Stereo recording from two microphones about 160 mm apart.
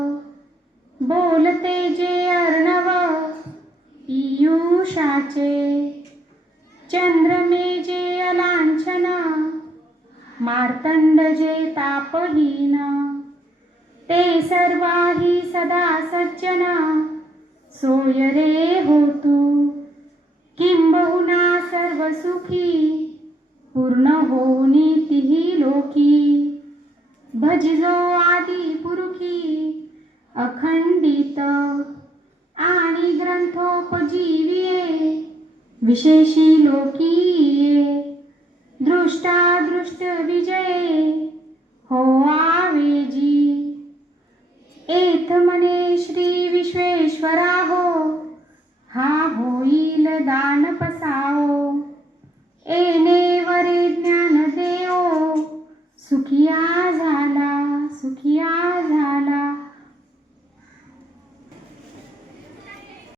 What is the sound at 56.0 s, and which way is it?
Child singing, 20° right (ahead or behind).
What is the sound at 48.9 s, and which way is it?
Child singing, 20° right (ahead or behind).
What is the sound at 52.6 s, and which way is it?
Child singing, 15° right (ahead or behind).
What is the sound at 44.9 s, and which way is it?
Child singing, 25° right (ahead or behind).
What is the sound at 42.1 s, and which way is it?
Child singing, 35° right (ahead or behind).